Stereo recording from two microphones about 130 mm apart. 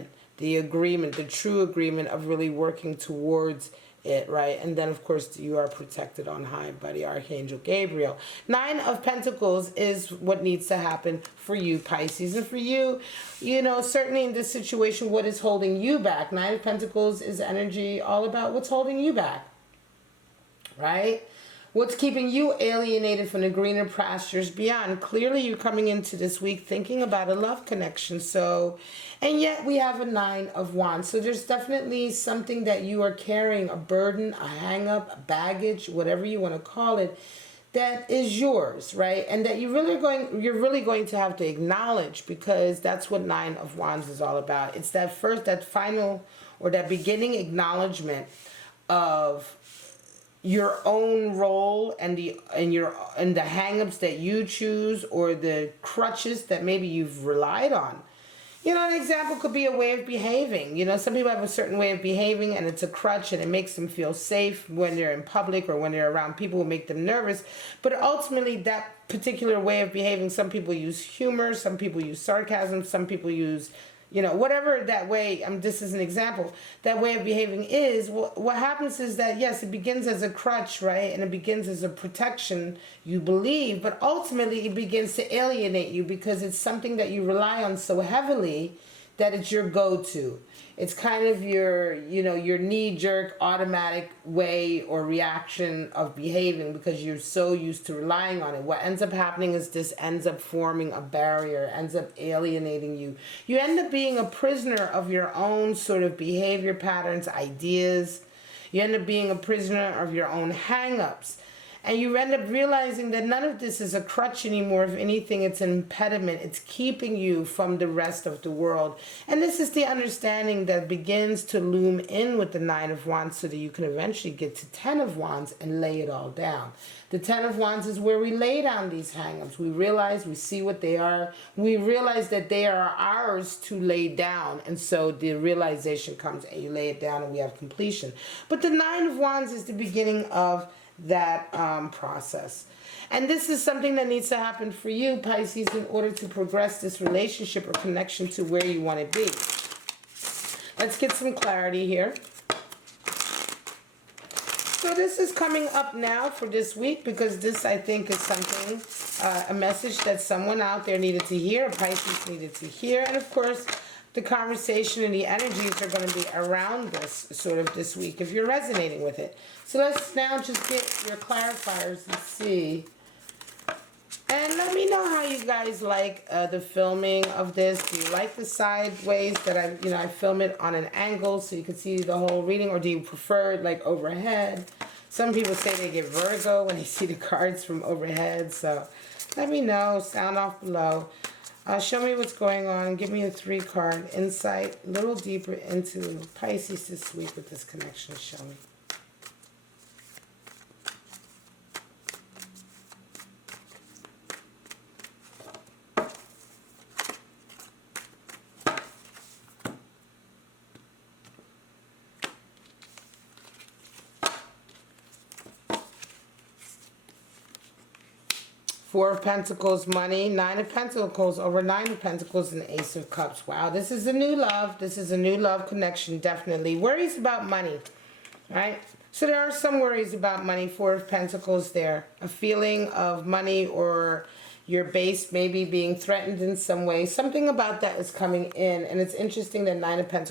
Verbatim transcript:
the agreement, the true agreement of really working towards it, right? And then, of course, you are protected on high by the Archangel Gabriel. Nine of Pentacles is what needs to happen for you, Pisces. And for you, you know, certainly in this situation, what is holding you back? Nine of Pentacles is energy all about what's holding you back, right? What's keeping you alienated from the greener pastures beyond? Clearly, you're coming into this week thinking about a love connection. So, and yet we have a Nine of Wands. So there's definitely something that you are carrying, a burden, a hang-up, a baggage, whatever you want to call it, that is yours, right? And that you really are going, you're really going to have to acknowledge, because that's what Nine of Wands is all about. It's that first, that final, or that beginning acknowledgement of your own role and the and your and the hang-ups that you choose, or the crutches that maybe you've relied on. You know, an example could be a way of behaving. You know, some people have a certain way of behaving and it's a crutch and it makes them feel safe when they're in public or when they're around people who make them nervous. But ultimately, that particular way of behaving, some people use humor, some people use sarcasm, some people use, you know, whatever that way, um, this is an example, that way of behaving is, what, what happens is that, yes, it begins as a crutch, right? And it begins as a protection, you believe, but ultimately it begins to alienate you because it's something that you rely on so heavily that it's your go-to. It's kind of your, you know, your knee-jerk automatic way or reaction of behaving because you're so used to relying on it. What ends up happening is this ends up forming a barrier, ends up alienating you. You end up being a prisoner of your own sort of behavior patterns, ideas. You end up being a prisoner of your own hang-ups. And you end up realizing that none of this is a crutch anymore. If anything, it's an impediment. It's keeping you from the rest of the world. And this is the understanding that begins to loom in with the Nine of Wands so that you can eventually get to Ten of Wands and lay it all down. The Ten of Wands is where we lay down these hang-ups. We realize, we see what they are. We realize that they are ours to lay down. And so the realization comes and you lay it down and we have completion. But the Nine of Wands is the beginning of that um, process. And this is something that needs to happen for you, Pisces, in order to progress this relationship or connection to where you want to be. Let's get some clarity here. So this is coming up now for this week because this, I think, is something, uh, a message that someone out there needed to hear, Pisces needed to hear. And of course, the conversation and the energies are going to be around this sort of this week if you're resonating with it. So let's now just get your clarifiers and see. And let me know how you guys like uh, the filming of this. Do you like the sideways that I, you know, I film it on an angle so you can see the whole reading, or do you prefer it like overhead? Some people say they get vertigo when they see the cards from overhead. So let me know. Sound off below. Uh, show me what's going on. Give me a three-card insight, a little deeper into Pisces this week with this connection. Show me. Four of Pentacles, money. Nine of Pentacles over Nine of Pentacles and Ace of Cups. Wow, this is a new love. This is a new love connection, definitely. Worries about money, right? So there are some worries about money. Four of Pentacles there. A feeling of money or your base maybe being threatened in some way. Something about that is coming in. And it's interesting that Nine of Pentacles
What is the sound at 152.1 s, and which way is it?
Dishes, 25° right (ahead or behind).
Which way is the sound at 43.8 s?
45° right (ahead or behind).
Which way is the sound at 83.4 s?
45° right (ahead or behind).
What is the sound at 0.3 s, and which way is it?
Speech, 40° right (ahead or behind).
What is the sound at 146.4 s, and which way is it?
Speech, 65° right (ahead or behind).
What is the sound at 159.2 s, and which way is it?
Speech, 50° right (ahead or behind).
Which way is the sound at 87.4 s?
40° right (ahead or behind).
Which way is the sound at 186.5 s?
45° right (ahead or behind).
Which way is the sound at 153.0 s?
25° right (ahead or behind).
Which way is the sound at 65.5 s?
45° right (ahead or behind).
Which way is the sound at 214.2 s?
20° right (ahead or behind).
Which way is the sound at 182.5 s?
45° right (ahead or behind).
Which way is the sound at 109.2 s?
45° right (ahead or behind).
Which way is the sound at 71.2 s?
60° right (ahead or behind).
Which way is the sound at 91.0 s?
40° right (ahead or behind).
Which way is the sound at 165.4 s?
25° right (ahead or behind).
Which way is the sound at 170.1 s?
45° right (ahead or behind).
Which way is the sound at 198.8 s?
25° right (ahead or behind).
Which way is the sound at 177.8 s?
20° right (ahead or behind).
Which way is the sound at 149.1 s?
25° right (ahead or behind).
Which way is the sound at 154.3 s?
25° right (ahead or behind).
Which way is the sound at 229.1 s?
50° right (ahead or behind).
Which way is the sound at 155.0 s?
45° right (ahead or behind).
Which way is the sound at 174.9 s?
45° right (ahead or behind).